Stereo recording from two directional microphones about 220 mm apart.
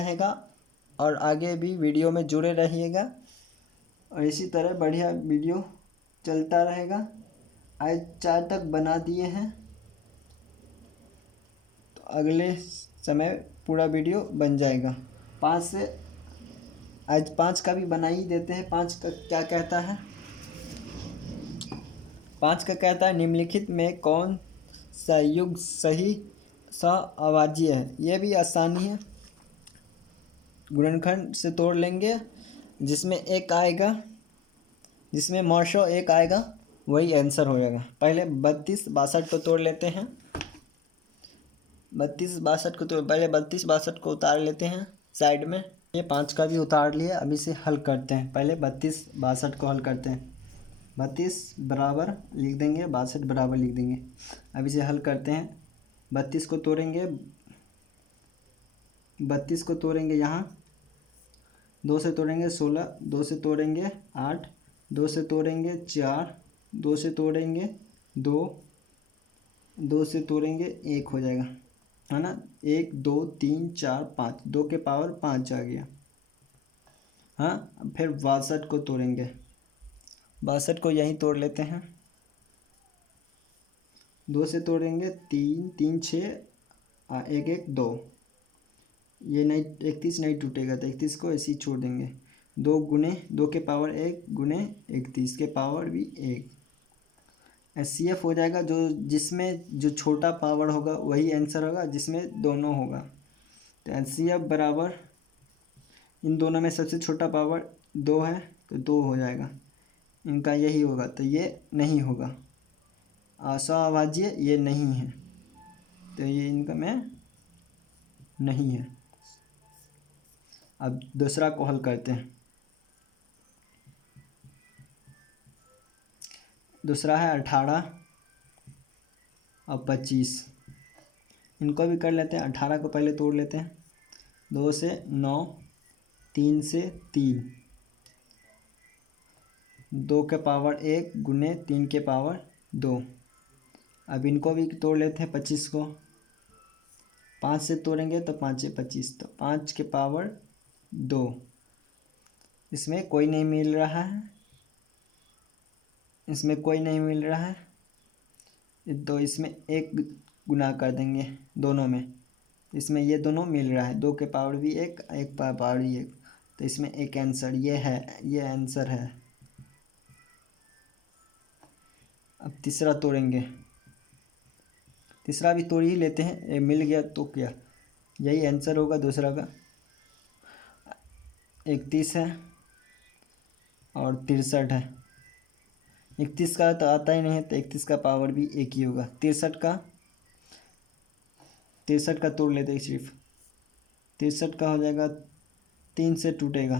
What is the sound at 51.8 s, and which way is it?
Speech, 50° left (ahead or behind).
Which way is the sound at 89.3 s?
40° left (ahead or behind).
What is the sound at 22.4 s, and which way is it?
Speech, 30° left (ahead or behind).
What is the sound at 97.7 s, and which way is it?
Speech, 45° left (ahead or behind).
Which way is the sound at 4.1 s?
40° left (ahead or behind).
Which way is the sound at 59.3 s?
45° left (ahead or behind).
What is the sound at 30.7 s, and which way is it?
Speech, 35° left (ahead or behind).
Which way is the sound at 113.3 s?
45° left (ahead or behind).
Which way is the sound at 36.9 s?
25° left (ahead or behind).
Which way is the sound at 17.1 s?
30° left (ahead or behind).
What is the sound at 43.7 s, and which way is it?
Speech, 30° left (ahead or behind).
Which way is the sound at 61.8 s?
45° left (ahead or behind).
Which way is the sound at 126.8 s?
45° left (ahead or behind).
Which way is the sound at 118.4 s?
40° left (ahead or behind).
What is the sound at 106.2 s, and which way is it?
Speech, 45° left (ahead or behind).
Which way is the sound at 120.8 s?
45° left (ahead or behind).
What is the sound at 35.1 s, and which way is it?
Speech, 35° left (ahead or behind).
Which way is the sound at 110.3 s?
45° left (ahead or behind).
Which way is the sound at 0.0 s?
30° left (ahead or behind).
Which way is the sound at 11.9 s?
35° left (ahead or behind).